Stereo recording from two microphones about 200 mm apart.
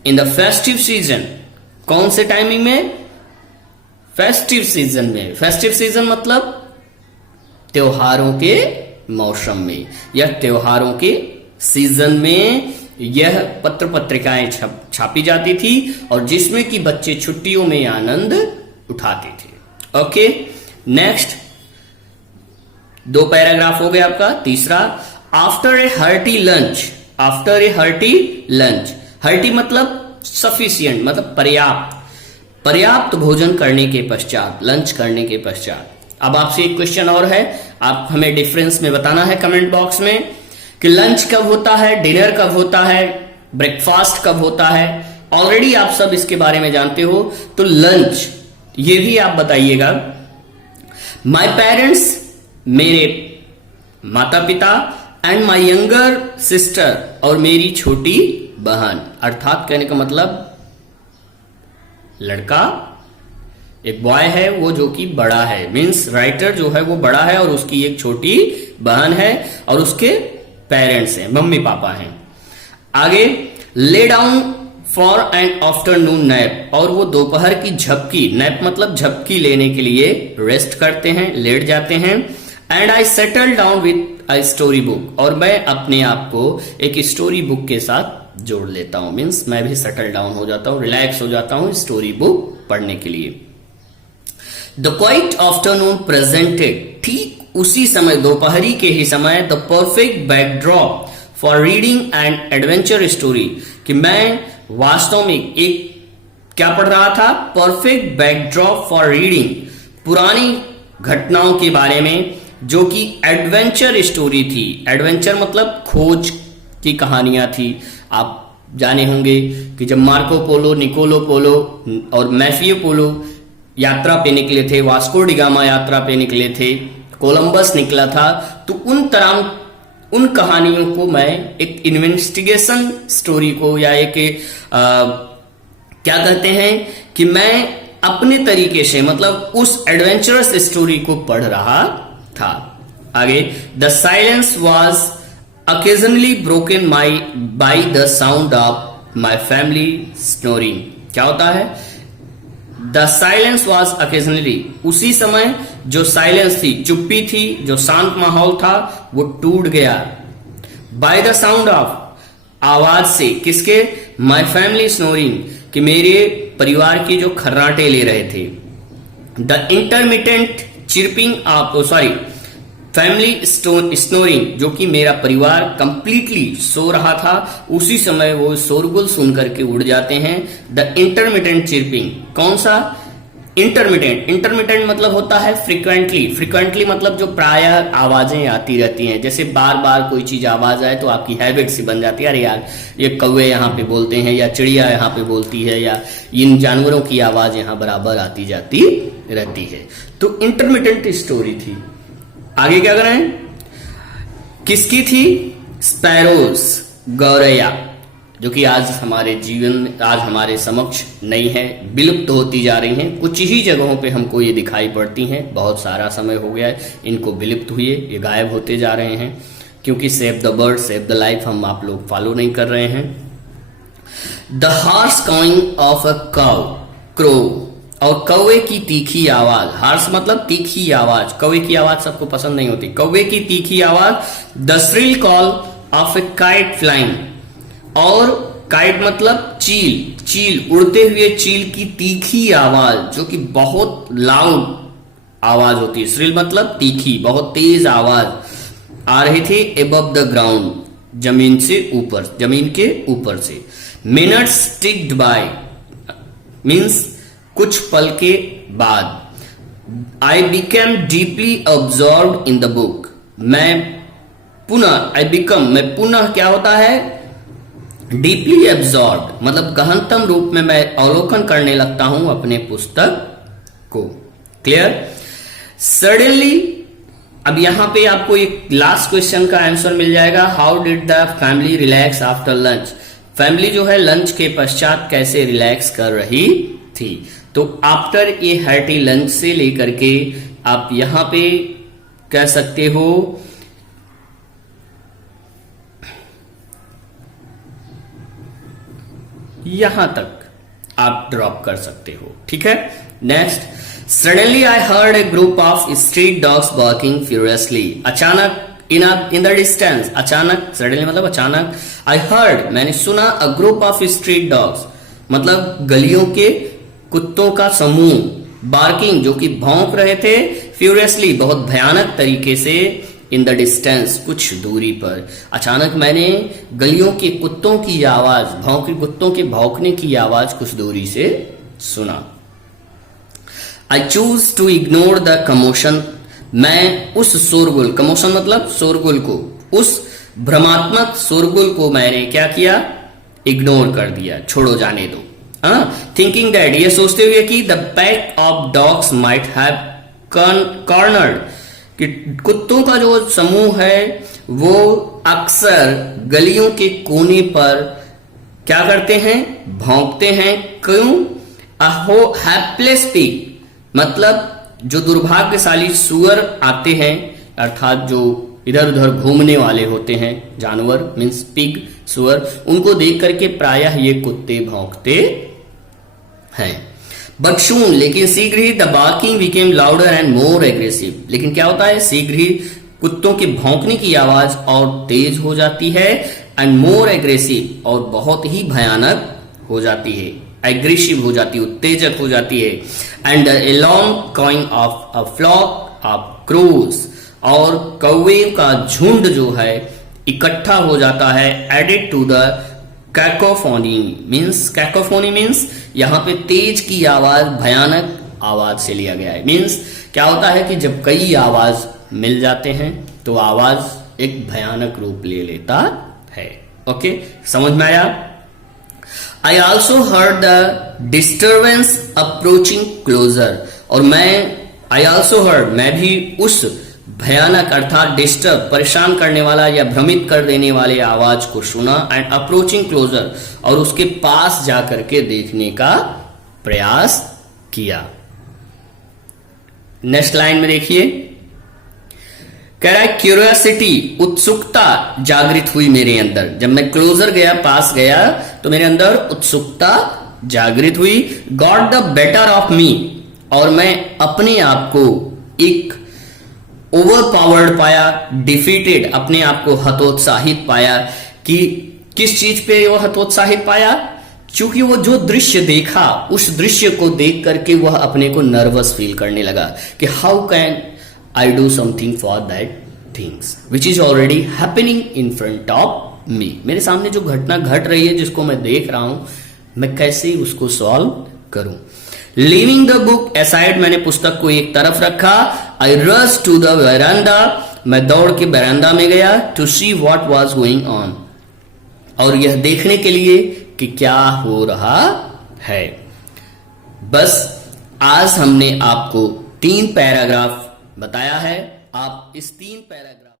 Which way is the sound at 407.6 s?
60° right (ahead or behind).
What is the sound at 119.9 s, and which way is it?
A man's voice, 60° right (ahead or behind).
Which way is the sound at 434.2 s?
60° right (ahead or behind).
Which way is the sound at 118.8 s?
60° right (ahead or behind).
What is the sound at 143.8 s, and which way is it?
Speech, 60° right (ahead or behind).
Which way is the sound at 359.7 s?
60° right (ahead or behind).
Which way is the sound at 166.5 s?
60° right (ahead or behind).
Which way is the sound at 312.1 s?
60° right (ahead or behind).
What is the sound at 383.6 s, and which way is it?
A man's voice, 60° right (ahead or behind).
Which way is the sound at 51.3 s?
60° right (ahead or behind).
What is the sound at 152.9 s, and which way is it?
Speech, 60° right (ahead or behind).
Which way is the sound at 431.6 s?
60° right (ahead or behind).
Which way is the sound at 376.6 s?
60° right (ahead or behind).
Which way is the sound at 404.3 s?
60° right (ahead or behind).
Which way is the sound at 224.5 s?
60° right (ahead or behind).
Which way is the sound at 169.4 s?
60° right (ahead or behind).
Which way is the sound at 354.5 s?
45° right (ahead or behind).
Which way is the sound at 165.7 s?
60° right (ahead or behind).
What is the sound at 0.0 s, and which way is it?
Speech, 60° right (ahead or behind).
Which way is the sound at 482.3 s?
60° right (ahead or behind).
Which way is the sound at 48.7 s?
60° right (ahead or behind).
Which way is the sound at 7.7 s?
60° right (ahead or behind).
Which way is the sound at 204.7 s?
60° right (ahead or behind).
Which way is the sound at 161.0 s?
60° right (ahead or behind).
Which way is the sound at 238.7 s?
55° right (ahead or behind).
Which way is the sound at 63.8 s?
60° right (ahead or behind).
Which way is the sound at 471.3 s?
55° right (ahead or behind).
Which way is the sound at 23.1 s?
60° right (ahead or behind).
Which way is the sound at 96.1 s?
60° right (ahead or behind).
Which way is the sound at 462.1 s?
60° right (ahead or behind).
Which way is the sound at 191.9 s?
60° right (ahead or behind).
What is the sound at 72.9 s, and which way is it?
A man's voice, 60° right (ahead or behind).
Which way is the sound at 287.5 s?
55° right (ahead or behind).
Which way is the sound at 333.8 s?
60° right (ahead or behind).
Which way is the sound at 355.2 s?
60° right (ahead or behind).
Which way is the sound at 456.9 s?
60° right (ahead or behind).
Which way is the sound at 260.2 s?
60° right (ahead or behind).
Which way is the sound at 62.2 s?
60° right (ahead or behind).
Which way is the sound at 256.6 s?
60° right (ahead or behind).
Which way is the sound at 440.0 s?
55° right (ahead or behind).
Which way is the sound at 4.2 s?
60° right (ahead or behind).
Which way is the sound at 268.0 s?
60° right (ahead or behind).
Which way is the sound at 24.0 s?
60° right (ahead or behind).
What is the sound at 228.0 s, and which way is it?
A man's voice, 60° right (ahead or behind).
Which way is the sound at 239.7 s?
60° right (ahead or behind).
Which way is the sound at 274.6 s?
60° right (ahead or behind).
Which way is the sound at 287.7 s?
55° right (ahead or behind).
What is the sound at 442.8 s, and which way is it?
A man's voice, 60° right (ahead or behind).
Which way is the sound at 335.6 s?
60° right (ahead or behind).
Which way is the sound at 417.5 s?
60° right (ahead or behind).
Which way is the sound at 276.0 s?
60° right (ahead or behind).